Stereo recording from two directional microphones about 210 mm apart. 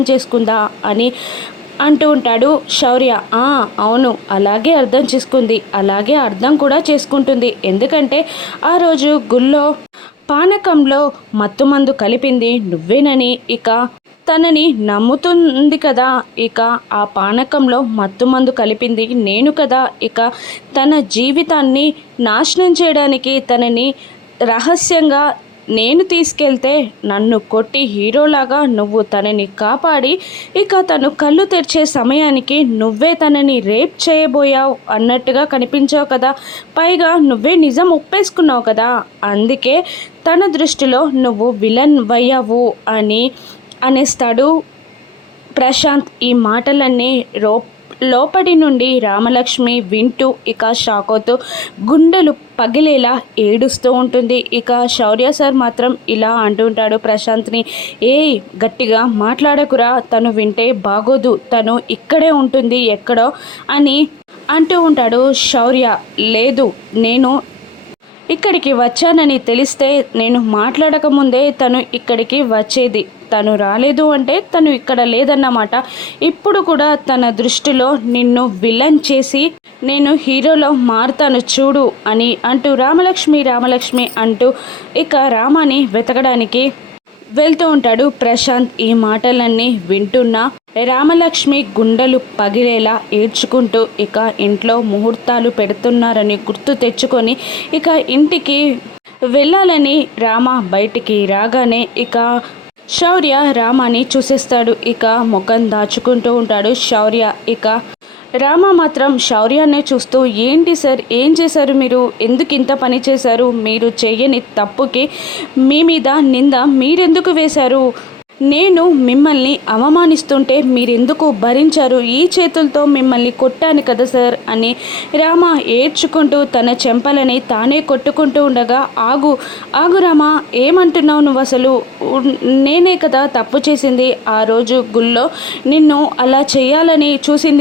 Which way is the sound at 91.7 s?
25° left (ahead or behind).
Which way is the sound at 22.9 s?
20° left (ahead or behind).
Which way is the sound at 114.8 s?
25° left (ahead or behind).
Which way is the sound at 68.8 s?
25° left (ahead or behind).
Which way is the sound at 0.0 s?
20° left (ahead or behind).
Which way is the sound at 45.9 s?
25° left (ahead or behind).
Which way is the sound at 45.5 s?
25° left (ahead or behind).